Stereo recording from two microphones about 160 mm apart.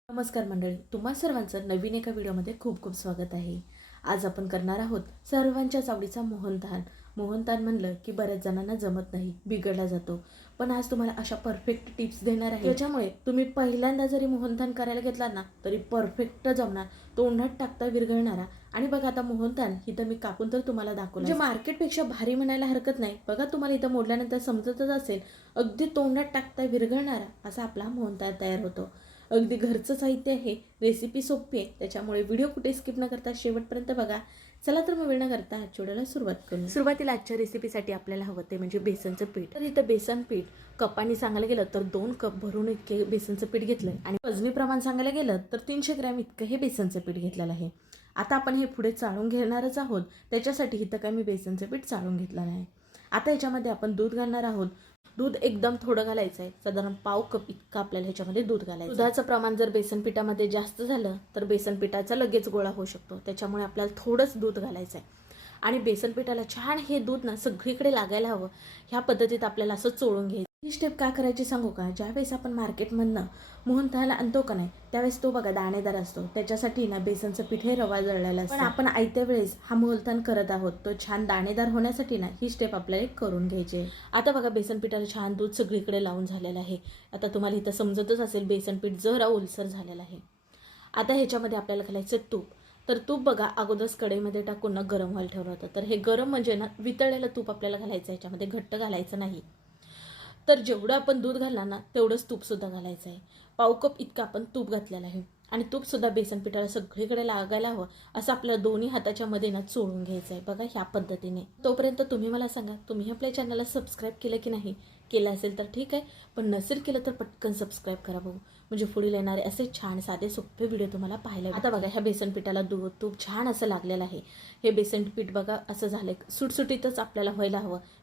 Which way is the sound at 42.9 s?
20° right (ahead or behind).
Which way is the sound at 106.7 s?
30° right (ahead or behind).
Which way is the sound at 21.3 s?
25° right (ahead or behind).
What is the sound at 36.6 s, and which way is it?
A woman's voice, 15° right (ahead or behind).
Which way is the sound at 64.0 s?
20° right (ahead or behind).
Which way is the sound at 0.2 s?
25° right (ahead or behind).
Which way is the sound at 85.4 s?
30° right (ahead or behind).